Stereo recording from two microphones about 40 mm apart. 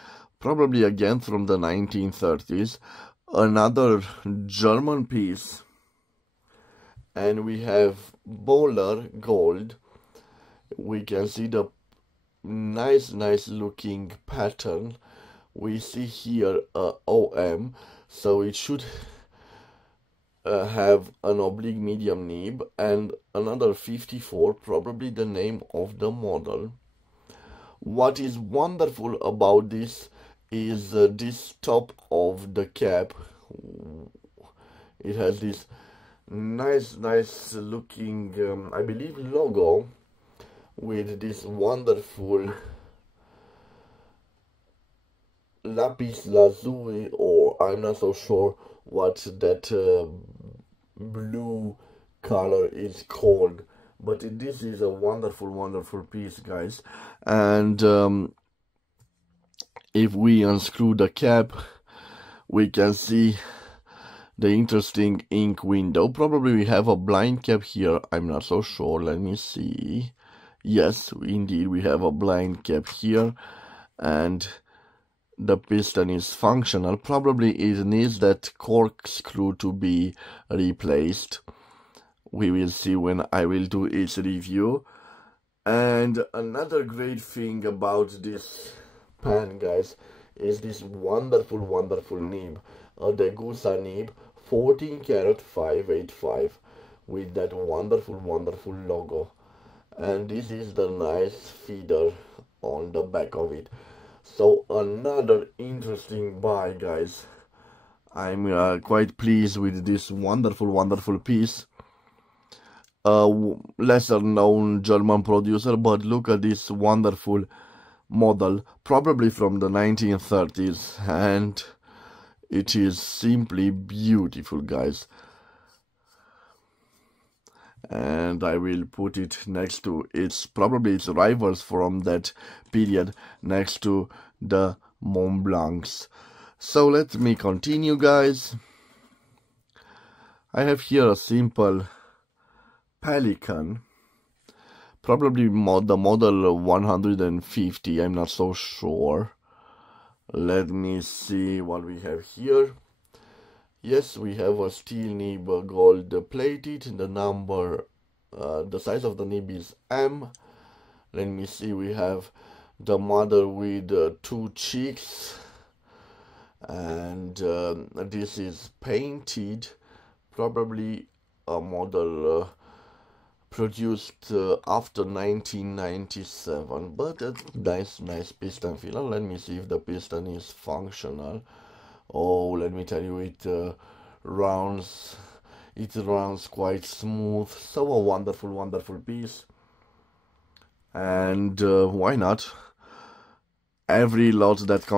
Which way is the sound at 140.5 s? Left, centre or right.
Right.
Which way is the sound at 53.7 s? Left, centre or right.
Left.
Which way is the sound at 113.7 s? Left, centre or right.
Centre.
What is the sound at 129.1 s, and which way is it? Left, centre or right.
Speech, left.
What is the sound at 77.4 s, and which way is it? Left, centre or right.
Speech, centre.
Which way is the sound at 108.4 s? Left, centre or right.
Left.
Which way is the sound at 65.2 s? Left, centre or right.
Centre.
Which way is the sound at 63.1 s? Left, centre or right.
Right.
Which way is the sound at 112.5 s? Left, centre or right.
Centre.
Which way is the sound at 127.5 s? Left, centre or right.
Centre.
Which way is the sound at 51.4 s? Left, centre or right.
Centre.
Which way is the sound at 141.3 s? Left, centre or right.
Right.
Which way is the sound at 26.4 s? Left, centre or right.
Right.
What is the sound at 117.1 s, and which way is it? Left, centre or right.
Speech, right.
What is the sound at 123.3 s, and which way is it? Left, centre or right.
Speech, centre.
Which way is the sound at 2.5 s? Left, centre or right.
Centre.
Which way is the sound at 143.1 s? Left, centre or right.
Left.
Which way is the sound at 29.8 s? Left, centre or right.
Centre.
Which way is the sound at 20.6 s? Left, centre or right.
Right.